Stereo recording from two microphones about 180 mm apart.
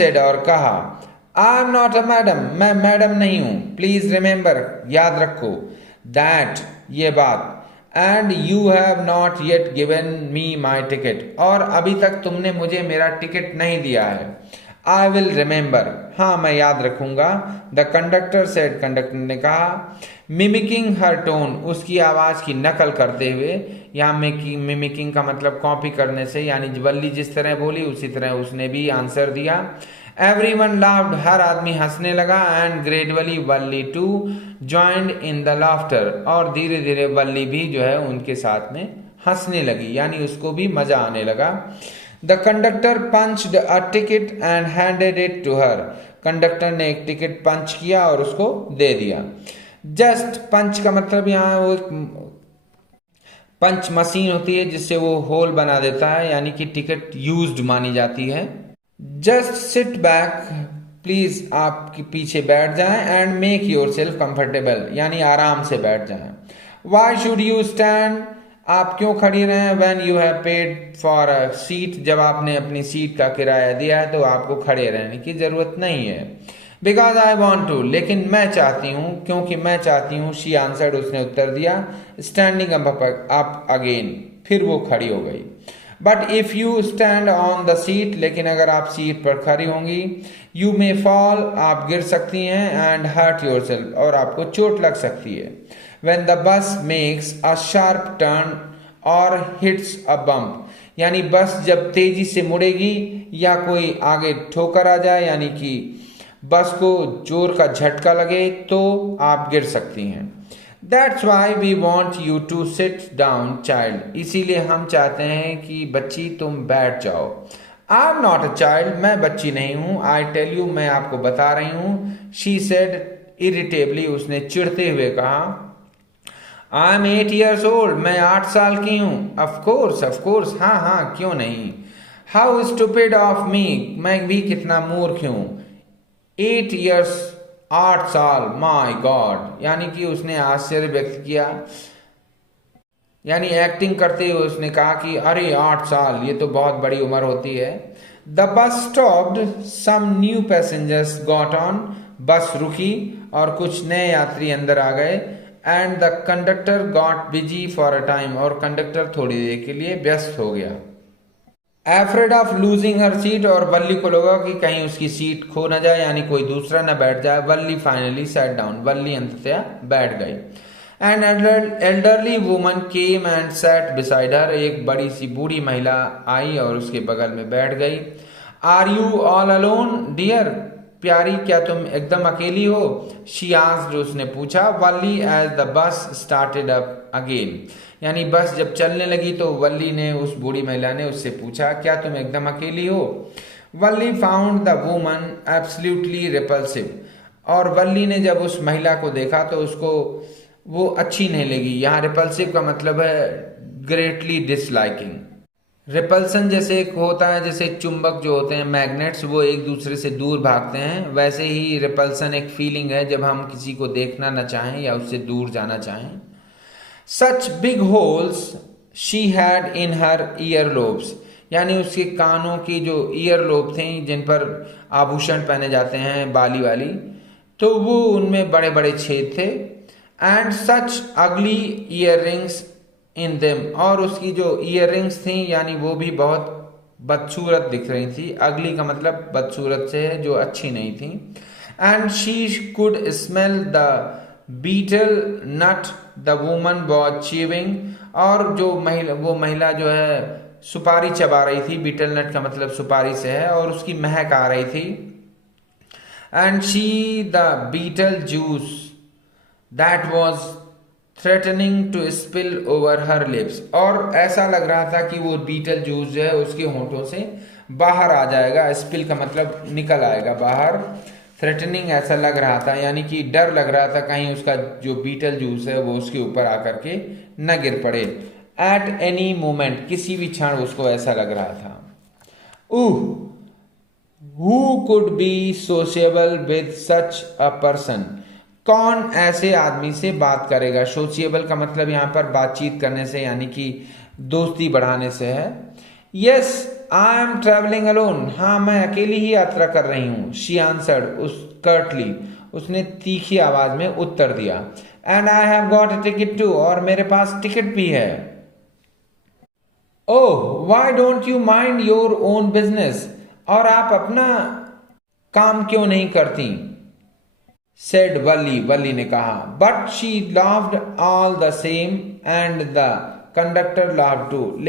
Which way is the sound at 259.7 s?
50° left (ahead or behind).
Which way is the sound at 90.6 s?
45° left (ahead or behind).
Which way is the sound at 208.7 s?
50° left (ahead or behind).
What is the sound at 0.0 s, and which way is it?
A man's voice, 40° left (ahead or behind).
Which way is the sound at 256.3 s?
50° left (ahead or behind).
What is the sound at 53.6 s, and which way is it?
A man's voice, 40° left (ahead or behind).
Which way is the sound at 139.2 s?
50° left (ahead or behind).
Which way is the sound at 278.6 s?
35° left (ahead or behind).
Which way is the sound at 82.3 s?
35° left (ahead or behind).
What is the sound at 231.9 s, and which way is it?
Speech, 50° left (ahead or behind).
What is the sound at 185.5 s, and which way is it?
A man's voice, 50° left (ahead or behind).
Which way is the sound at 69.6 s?
40° left (ahead or behind).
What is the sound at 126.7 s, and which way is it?
Speech, 45° left (ahead or behind).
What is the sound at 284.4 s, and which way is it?
Speech, 35° left (ahead or behind).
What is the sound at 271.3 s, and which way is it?
Speech, 50° left (ahead or behind).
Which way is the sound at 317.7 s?
40° left (ahead or behind).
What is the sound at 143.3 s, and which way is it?
Speech, 50° left (ahead or behind).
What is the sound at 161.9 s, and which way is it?
Speech, 45° left (ahead or behind).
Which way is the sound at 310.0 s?
35° left (ahead or behind).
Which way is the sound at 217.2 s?
50° left (ahead or behind).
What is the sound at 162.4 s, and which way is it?
A man's voice, 45° left (ahead or behind).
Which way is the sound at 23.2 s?
45° left (ahead or behind).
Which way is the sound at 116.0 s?
45° left (ahead or behind).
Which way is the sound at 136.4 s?
50° left (ahead or behind).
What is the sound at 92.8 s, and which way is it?
Speech, 45° left (ahead or behind).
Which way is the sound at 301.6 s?
40° left (ahead or behind).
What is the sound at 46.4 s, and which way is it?
A man's voice, 40° left (ahead or behind).